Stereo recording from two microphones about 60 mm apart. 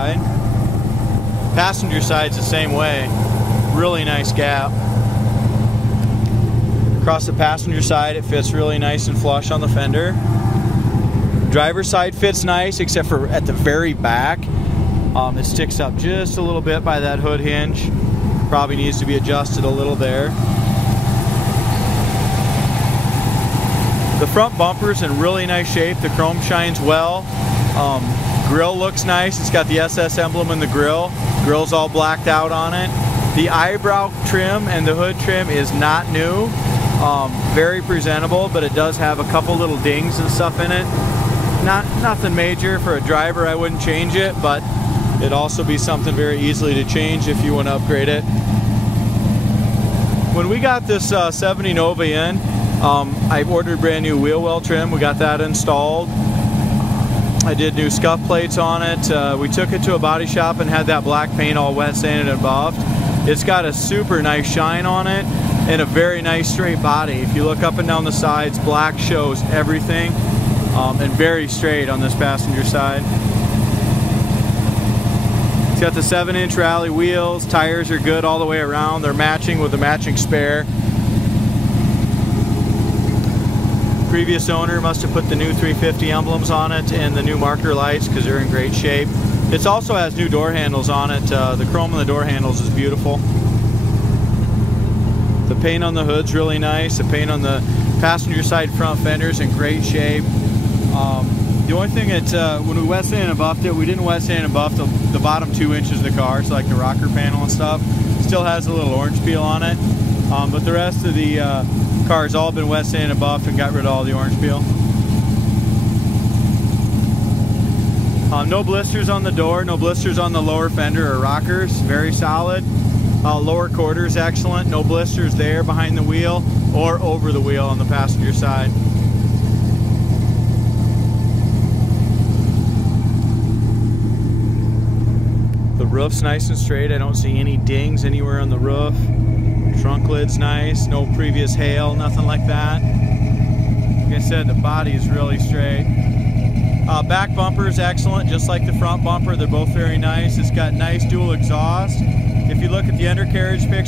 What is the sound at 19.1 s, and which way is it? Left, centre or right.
Speech, centre.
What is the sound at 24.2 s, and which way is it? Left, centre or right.
Speech, centre.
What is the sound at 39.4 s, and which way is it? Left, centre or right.
Speech, left.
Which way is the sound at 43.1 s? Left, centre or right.
Centre.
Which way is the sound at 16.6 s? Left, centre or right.
Centre.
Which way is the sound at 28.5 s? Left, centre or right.
Centre.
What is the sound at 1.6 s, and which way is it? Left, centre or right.
Speech, centre.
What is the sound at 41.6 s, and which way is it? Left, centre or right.
Speech, left.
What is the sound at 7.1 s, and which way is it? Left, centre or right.
Speech, centre.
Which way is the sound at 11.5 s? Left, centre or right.
Centre.